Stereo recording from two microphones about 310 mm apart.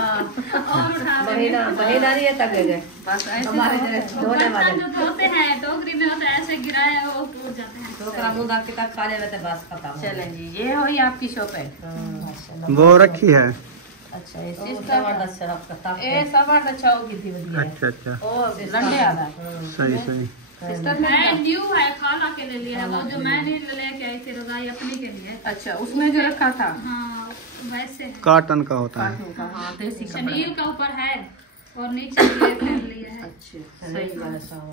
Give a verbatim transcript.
महीना महीना नहीं है तक गए बस ऐसे हमारे धोने वाले जो धोते हैं टोकरी में होता है ऐसे गिराए वो टूट जाते हैं टोकरा दूध आपके तक खा लेते बस खत्म। चलें जी ये हो ही आपकी शॉप है वो रखी है। अच्छा ये जबरदस्त आपका ये सवार अच्छा होगी थी बढ़िया। अच्छा अच्छा ओ लंडे आला सही सही सिस्टर मैं न्यू है खाला के ले लिया वो जो मैं नहीं लेके आई थी रजाई अपनी के लिए। अच्छा उसमें जो रखा था हाँ वैसे कॉटन का होता है हाँ देसी कपड़ा का ऊपर है और नीचे ये कर लिया है। अच्छा सही बात है।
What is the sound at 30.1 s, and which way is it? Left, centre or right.
A woman's voice, left.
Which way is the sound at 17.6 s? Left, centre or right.
Right.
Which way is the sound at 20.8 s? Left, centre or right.
Left.